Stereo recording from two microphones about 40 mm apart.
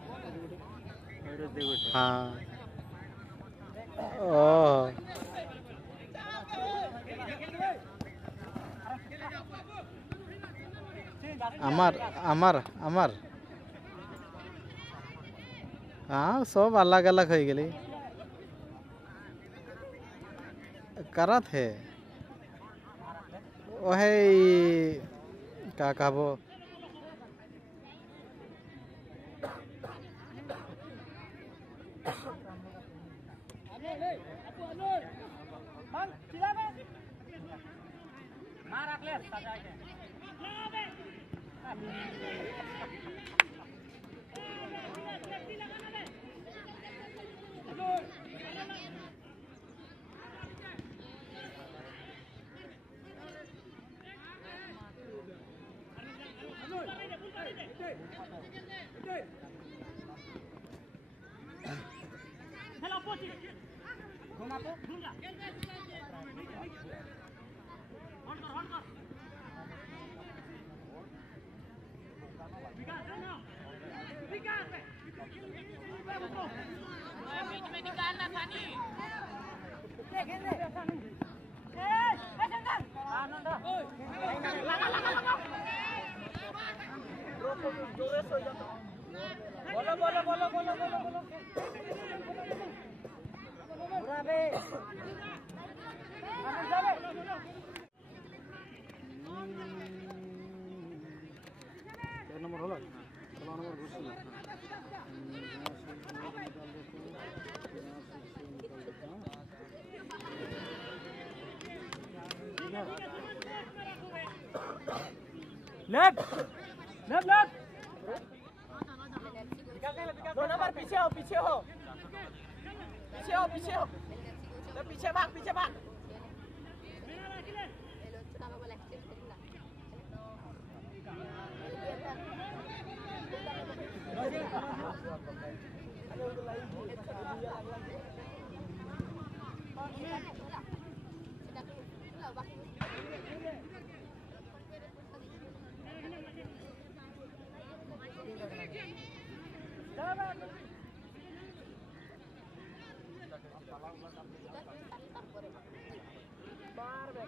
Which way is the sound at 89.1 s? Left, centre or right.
Right.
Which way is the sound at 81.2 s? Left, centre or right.
Left.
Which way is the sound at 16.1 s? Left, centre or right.
Centre.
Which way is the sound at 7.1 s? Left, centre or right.
Centre.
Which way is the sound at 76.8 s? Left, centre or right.
Centre.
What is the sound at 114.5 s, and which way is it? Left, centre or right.
Cough, right.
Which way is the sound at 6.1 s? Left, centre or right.
Centre.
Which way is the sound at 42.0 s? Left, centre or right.
Centre.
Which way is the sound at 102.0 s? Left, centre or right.
Centre.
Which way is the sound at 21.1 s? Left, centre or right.
Centre.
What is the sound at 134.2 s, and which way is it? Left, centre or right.
Chatter, right.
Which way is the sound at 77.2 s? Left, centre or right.
Centre.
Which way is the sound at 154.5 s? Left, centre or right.
Right.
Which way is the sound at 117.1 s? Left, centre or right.
Left.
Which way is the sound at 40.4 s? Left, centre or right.
Left.